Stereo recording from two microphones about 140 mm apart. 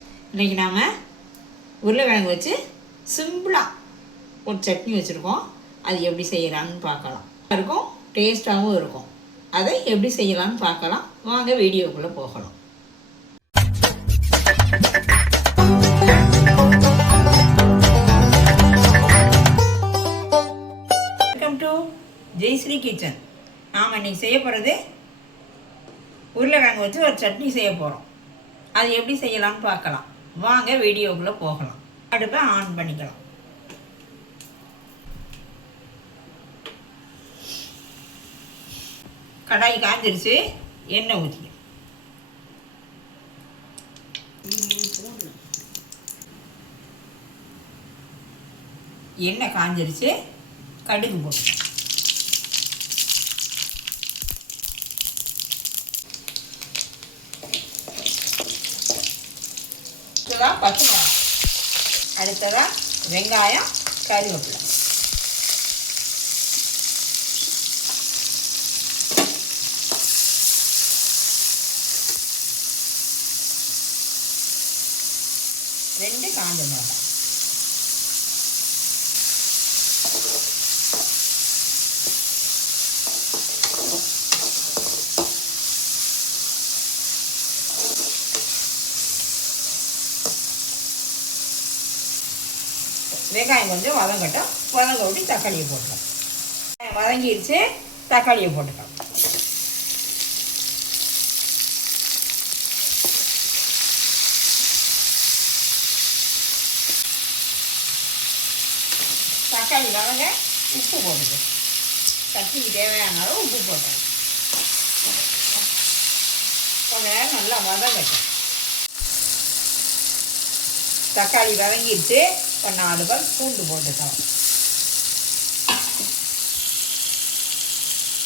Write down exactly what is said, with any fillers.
இன்றைக்கி நாங்கள் உருளைக்கிழங்கு வச்சு சிம்பிளாக ஒரு சட்னி வச்சுருக்கோம். அது எப்படி செய்யலான்னு பார்க்கலாம். இருக்கும் டேஸ்ட்டாகவும் இருக்கும். அதை எப்படி செய்யலான்னு பார்க்கலாம். வாங்க வீடியோக்குள்ளே போகலாம். Welcome to Jayashree kitchen. நாம் இன்றைக்கி செய்ய போகிறது உருளைக்கிழங்கு வச்சு ஒரு சட்னி செய்ய போகிறோம். அது எப்படி செய்யலான்னு பார்க்கலாம். வாங்க வீடியோக்குள்ளே போகலாம். அடுப்பை ஆன் பண்ணிக்கலாம். கடாய் காய்ஞ்சிருச்சு. எண்ணெய் ஊற்றிக்க. எண்ணெய் காய்ஞ்சிருச்சு. கடுகு போட்டு பச்சை மிளகாய், அடுத்ததாக வெங்காயம், கருவேப்பிலை, ரெண்டு காஞ்ச மிளகாய், வெங்காயம் கொஞ்சம் வதங்கட்டும். வதங்க விட்டு தக்காளியை போட்டுக்கலாம். வதங்கிடுச்சு. தக்காளியை போட்டுக்கலாம். தக்காளி வதங்க உப்பு போட்டுக்கலாம். சட்னிக்கு தேவையான அளவு உப்பு போட்டேன். கொஞ்ச நேரம் நல்லா வதங்கட்டும். தக்காளி வதங்கிடுச்சு. ஒரு நாலு பல் பூண்டு போட்டுக்கலாம்.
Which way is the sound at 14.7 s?
Centre (ahead or behind).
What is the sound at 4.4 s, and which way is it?
Speech, 45° right (ahead or behind).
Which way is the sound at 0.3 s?
45° right (ahead or behind).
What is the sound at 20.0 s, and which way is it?
Music, 25° right (ahead or behind).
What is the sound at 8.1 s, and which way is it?
Speech, 50° right (ahead or behind).